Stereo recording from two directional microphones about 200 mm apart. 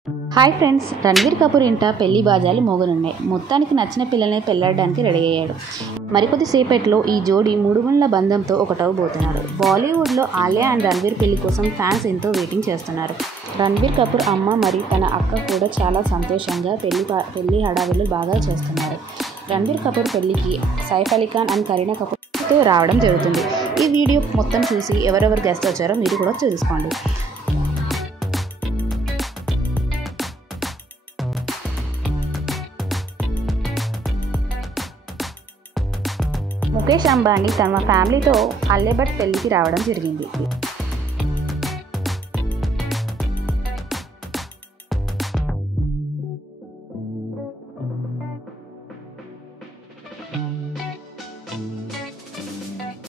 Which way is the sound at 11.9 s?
Centre (ahead or behind).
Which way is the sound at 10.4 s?
15° right (ahead or behind).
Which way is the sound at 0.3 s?
20° right (ahead or behind).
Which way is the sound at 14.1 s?
Centre (ahead or behind).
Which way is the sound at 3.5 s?
20° right (ahead or behind).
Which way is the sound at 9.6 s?
Centre (ahead or behind).